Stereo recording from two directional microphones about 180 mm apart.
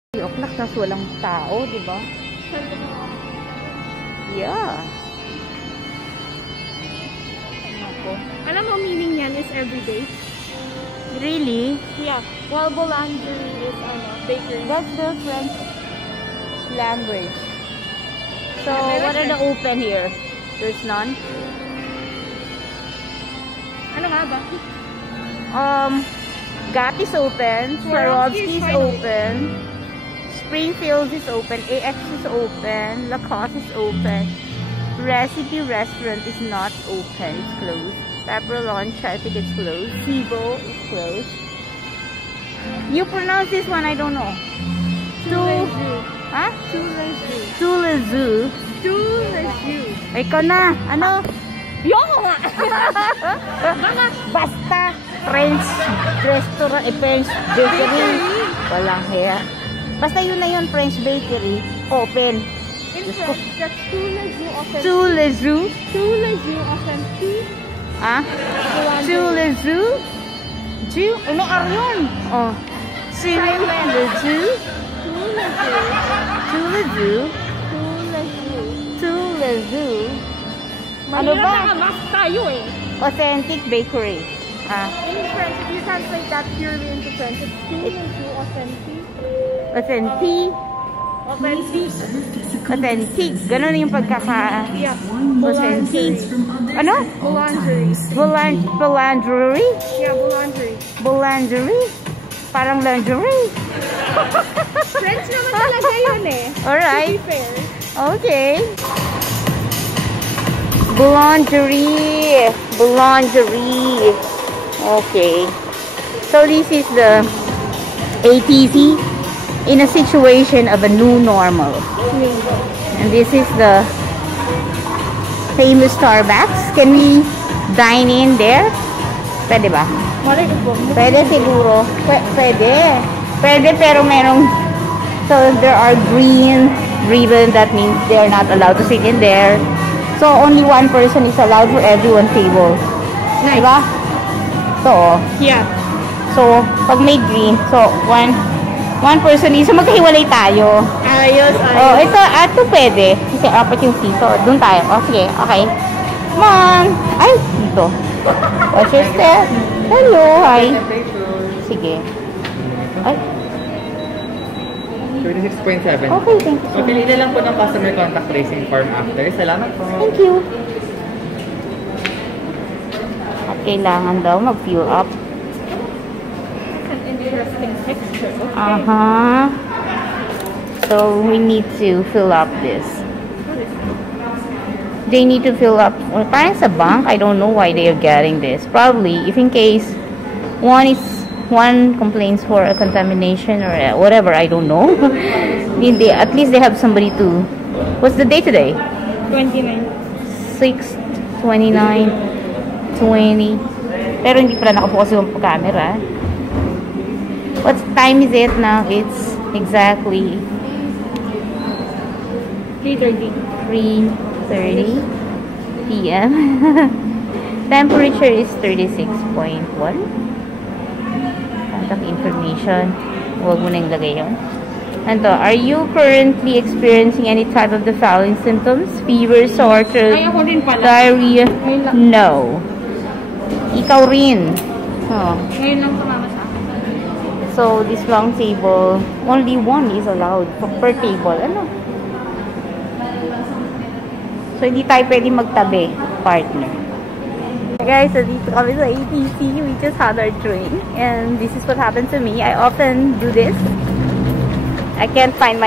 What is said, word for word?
Oknak na walang tao, di ba? Yeah. Alam mo, meaning yan is everyday. Really? Yeah. While boulangerie is ano, bakery. That's the French language. So, what are the open here? There's none? Ano nga ba? Um, Gap is open. Swarovski is open. Springfield is open. A X is open. Lacoste is open. Recipe Restaurant is not open. It's closed. Pepper Lunch, I think it's closed. Sibo is closed. You pronounce this one, I don't know. Toulezu. Huh? Toulezu. Toulezu. Toulezu. Ikaw na. Ano? Yung! Basta. French restaurant, eh, French bakery. Walang hiya. Basta yun na yun, French bakery. Open. In French, that's Toulezu authentique. Toulezu? Toulezu authentique. Ah? Toulezu? Ju? Ano aryon? Oh. Toulezu? Toulezu? Toulezu? Toulezu? Ano ba? tayo eh. Authentic bakery. Ah. In French, if you translate that purely into French, it's Toulezu authentique. Authentique? Authentique. Authentique. Ganon yung pagkaka... Yeah. Authentique. Ano? Boulangerie. Boulangerie? Yeah, boulangerie. Boulangerie? Parang lingerie. French naman talaga yun eh. Alright. To be fair. Okay. Boulangerie. Boulangerie. Okay. So this is the A T C. In a situation of a new normal. And this is the famous Starbucks. Can we dine in there? Pwede ba? Pwede siguro. Pwede. Pwede pero merong... So there are green ribbon. That means they're not allowed to sit in there. So only one person is allowed for everyone's table. Nice. Diba? So. Yeah. So pag may green. So one... One person is, so magkahiwalay tayo. Ayos, ayos. Oh, ito, ito pwede. Kasi apat yung seat. So, dun tayo. Oh, sige, okay. Come on. Ay, dito. Watch your step. Hello, hi. Sige. Ay. thirty-six point seven. Okay, thank you so much. Pili na lang po ng customer contact tracing form after. Salamat po. Thank you. At kailangan daw mag-fill up. Interesting texture. Okay. Uh-huh. So we need to fill up this. They need to fill up. Well, parang sa bank, I don't know why they are getting this. Probably if in case one is one complains for a contamination or whatever, I don't know. they, at least they have somebody to. What's the day today? twenty-nine. six, twenty-nine, twenty. Pero hindi pala nakapokus yung camera. What time is it now? It's exactly three thirty. three thirty p m Temperature is thirty-six point one. Contact information. Huwag mo na yung lagay yun. And uh, are you currently experiencing any type of the following symptoms? Fever, sore throat, diarrhea? No. Ikaw rin. Oh. Ngayon lang sumama sa akin. So, this long table, only one is allowed per table. Ano? So, hindi tayo pwede magtabi, partner. Guys, so dito kami sa A T C. We just had our drink. And this is what happened to me. I often do this. I can't find my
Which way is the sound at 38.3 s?
10° left (ahead or behind).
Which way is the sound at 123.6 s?
10° right (ahead or behind).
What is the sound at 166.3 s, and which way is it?
A woman's voice, 35° right (ahead or behind).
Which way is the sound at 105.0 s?
50° right (ahead or behind).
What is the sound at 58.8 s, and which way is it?
A woman's voice, 15° left (ahead or behind).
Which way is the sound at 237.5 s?
5° left (ahead or behind).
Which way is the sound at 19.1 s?
25° left (ahead or behind).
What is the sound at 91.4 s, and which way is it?
Speech, 45° right (ahead or behind).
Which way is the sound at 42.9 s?
10° left (ahead or behind).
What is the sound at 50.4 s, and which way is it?
Speech, 15° right (ahead or behind).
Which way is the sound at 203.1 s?
Centre (ahead or behind).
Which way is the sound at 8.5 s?
45° left (ahead or behind).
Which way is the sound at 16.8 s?
15° left (ahead or behind).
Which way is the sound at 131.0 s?
20° left (ahead or behind).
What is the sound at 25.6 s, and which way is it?
Speech, 10° left (ahead or behind).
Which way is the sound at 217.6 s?
Centre (ahead or behind).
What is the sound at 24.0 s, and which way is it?
Music, 50° left (ahead or behind).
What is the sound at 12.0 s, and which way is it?
Speech, 30° left (ahead or behind).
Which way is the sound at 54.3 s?
15° left (ahead or behind).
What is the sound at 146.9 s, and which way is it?
A woman's voice, centre (ahead or behind).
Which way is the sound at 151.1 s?
50° left (ahead or behind).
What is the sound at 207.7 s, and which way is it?
A woman's voice, centre (ahead or behind).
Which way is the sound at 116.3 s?
5° right (ahead or behind).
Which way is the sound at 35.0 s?
10° left (ahead or behind).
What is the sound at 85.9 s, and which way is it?
Speech, 15° right (ahead or behind).